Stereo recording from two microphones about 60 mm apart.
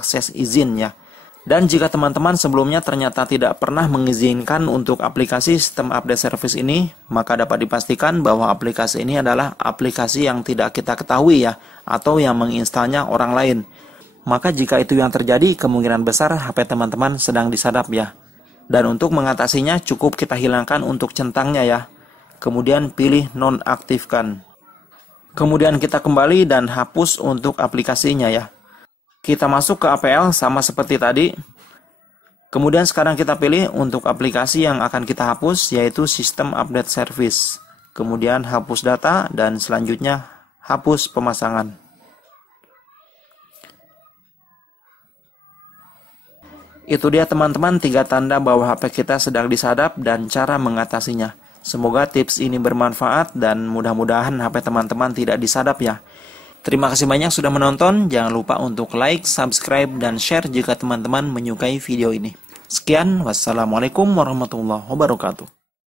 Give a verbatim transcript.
akses izin ya. Dan jika teman-teman sebelumnya ternyata tidak pernah mengizinkan untuk aplikasi sistem update service ini, maka dapat dipastikan bahwa aplikasi ini adalah aplikasi yang tidak kita ketahui ya, atau yang menginstalnya orang lain. Maka jika itu yang terjadi, kemungkinan besar H P teman-teman sedang disadap ya. Dan untuk mengatasinya cukup kita hilangkan untuk centangnya ya. Kemudian pilih nonaktifkan. Kemudian kita kembali dan hapus untuk aplikasinya ya. Kita masuk ke A P L sama seperti tadi. Kemudian sekarang kita pilih untuk aplikasi yang akan kita hapus, yaitu sistem update service. Kemudian hapus data dan selanjutnya hapus pemasangan. Itu dia teman-teman tiga tanda bahwa H P kita sedang disadap dan cara mengatasinya. Semoga tips ini bermanfaat dan mudah-mudahan H P teman-teman tidak disadap ya. Terima kasih banyak sudah menonton. Jangan lupa untuk like, subscribe, dan share jika teman-teman menyukai video ini. Sekian, wassalamualaikum warahmatullahi wabarakatuh.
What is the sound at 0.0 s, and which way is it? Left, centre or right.
Speech, left.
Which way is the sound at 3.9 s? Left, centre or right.
Left.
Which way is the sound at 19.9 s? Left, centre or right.
Left.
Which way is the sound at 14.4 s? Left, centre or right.
Right.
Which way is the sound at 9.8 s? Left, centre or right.
Centre.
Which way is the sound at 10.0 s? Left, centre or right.
Centre.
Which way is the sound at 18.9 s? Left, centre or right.
Left.